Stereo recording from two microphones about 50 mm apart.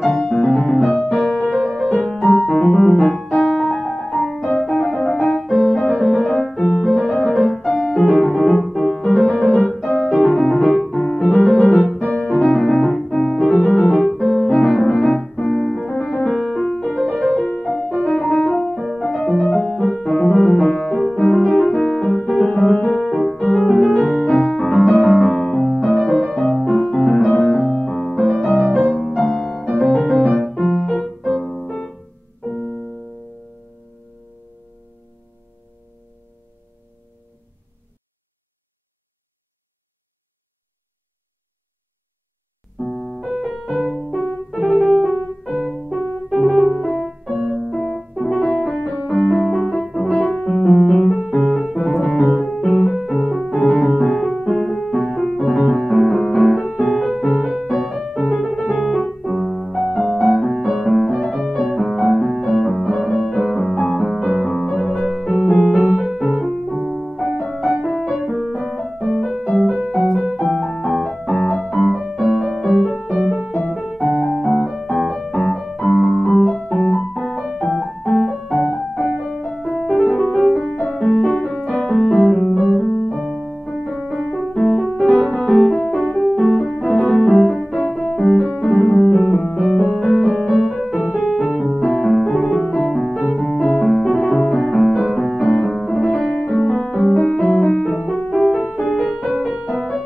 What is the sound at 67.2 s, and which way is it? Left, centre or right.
Music, centre.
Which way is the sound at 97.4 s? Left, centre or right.
Centre.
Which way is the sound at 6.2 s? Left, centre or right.
Centre.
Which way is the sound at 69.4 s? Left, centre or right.
Centre.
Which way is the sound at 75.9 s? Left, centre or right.
Centre.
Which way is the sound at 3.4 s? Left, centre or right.
Centre.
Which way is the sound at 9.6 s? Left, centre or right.
Centre.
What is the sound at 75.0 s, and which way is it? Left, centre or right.
Piano, centre.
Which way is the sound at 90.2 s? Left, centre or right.
Centre.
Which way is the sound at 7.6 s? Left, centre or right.
Centre.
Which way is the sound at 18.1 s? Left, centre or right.
Left.